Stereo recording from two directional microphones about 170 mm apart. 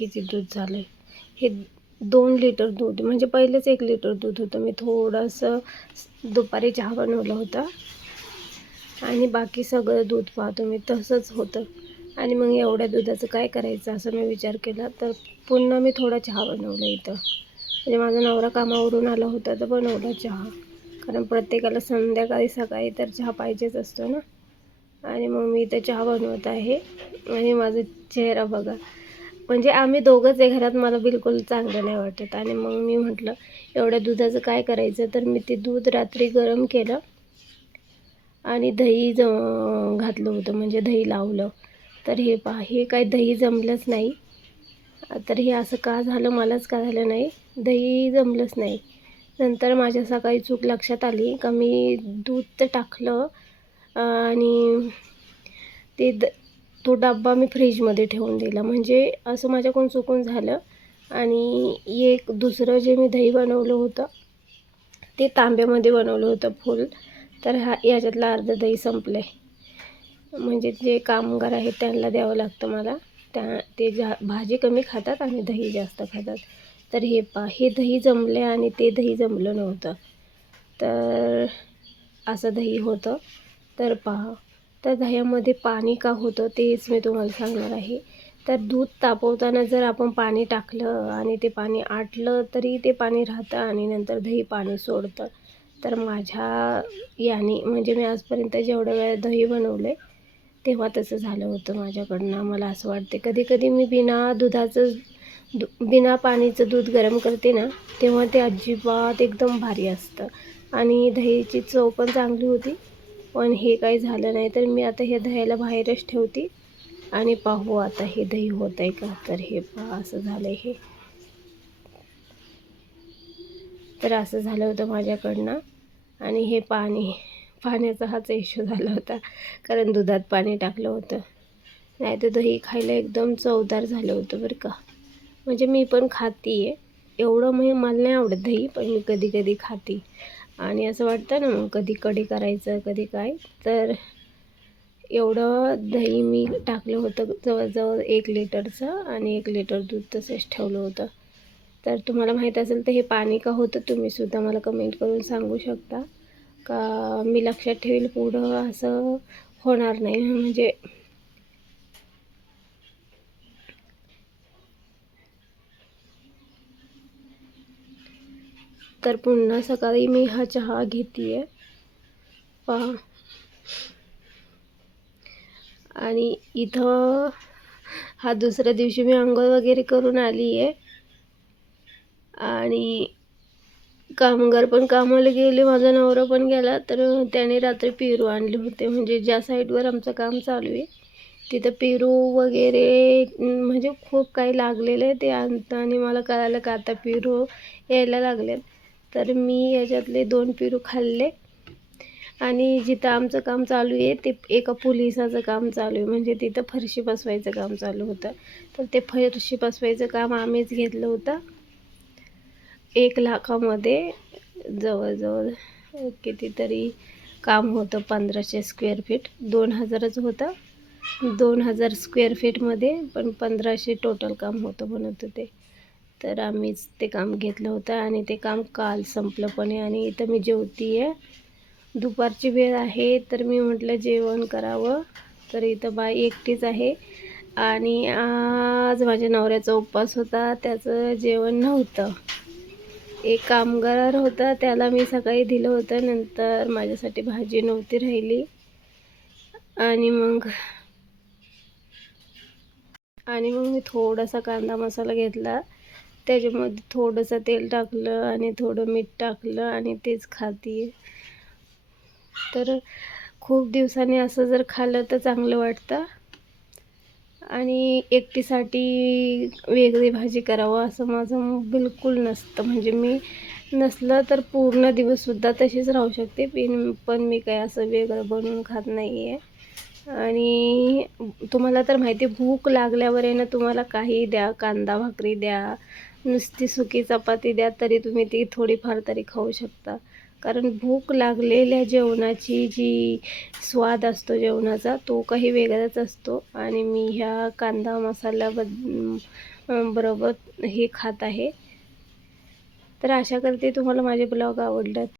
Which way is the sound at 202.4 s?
10° right (ahead or behind).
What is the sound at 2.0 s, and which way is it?
Speech, 15° right (ahead or behind).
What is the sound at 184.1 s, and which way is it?
Speech, 10° right (ahead or behind).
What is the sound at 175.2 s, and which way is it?
Whispering, 15° right (ahead or behind).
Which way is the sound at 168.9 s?
15° right (ahead or behind).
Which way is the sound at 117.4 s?
20° right (ahead or behind).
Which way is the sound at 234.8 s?
20° right (ahead or behind).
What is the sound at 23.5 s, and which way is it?
Speech, 15° right (ahead or behind).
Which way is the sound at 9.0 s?
20° right (ahead or behind).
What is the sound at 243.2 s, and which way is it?
Speech, 10° right (ahead or behind).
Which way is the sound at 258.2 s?
10° right (ahead or behind).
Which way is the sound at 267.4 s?
15° right (ahead or behind).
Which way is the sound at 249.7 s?
10° right (ahead or behind).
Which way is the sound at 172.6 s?
25° right (ahead or behind).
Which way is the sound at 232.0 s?
25° right (ahead or behind).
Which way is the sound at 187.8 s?
10° right (ahead or behind).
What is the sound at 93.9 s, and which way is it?
Speech, 15° right (ahead or behind).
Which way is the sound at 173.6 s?
10° right (ahead or behind).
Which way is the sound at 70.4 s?
15° right (ahead or behind).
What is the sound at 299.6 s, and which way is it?
Speech, 10° right (ahead or behind).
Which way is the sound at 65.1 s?
15° right (ahead or behind).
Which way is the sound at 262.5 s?
15° right (ahead or behind).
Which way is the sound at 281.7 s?
15° right (ahead or behind).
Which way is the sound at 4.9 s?
25° right (ahead or behind).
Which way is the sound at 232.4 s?
10° right (ahead or behind).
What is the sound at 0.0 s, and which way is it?
Speech, 15° right (ahead or behind).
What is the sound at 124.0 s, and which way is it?
A woman's voice, 15° right (ahead or behind).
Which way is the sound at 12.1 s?
15° right (ahead or behind).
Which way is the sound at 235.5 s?
15° right (ahead or behind).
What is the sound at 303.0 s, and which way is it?
Speech, 10° right (ahead or behind).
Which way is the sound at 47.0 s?
15° right (ahead or behind).